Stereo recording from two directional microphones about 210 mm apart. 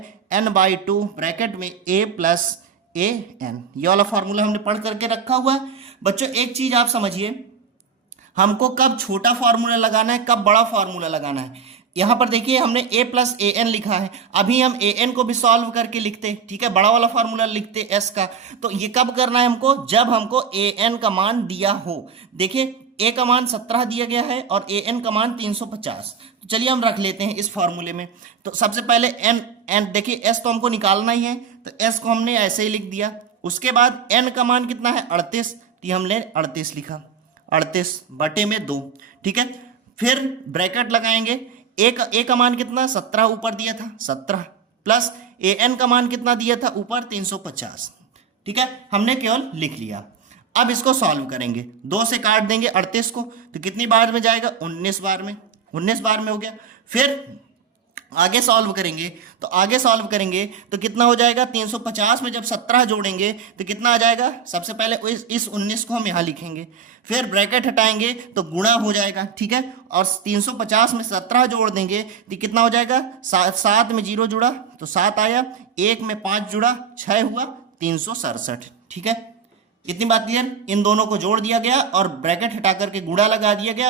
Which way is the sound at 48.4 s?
30° right (ahead or behind).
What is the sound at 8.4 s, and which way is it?
Speech, 40° right (ahead or behind).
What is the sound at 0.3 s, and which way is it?
Speech, 40° right (ahead or behind).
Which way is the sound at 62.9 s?
35° right (ahead or behind).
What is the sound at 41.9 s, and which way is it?
A man's voice, 40° right (ahead or behind).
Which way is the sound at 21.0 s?
25° right (ahead or behind).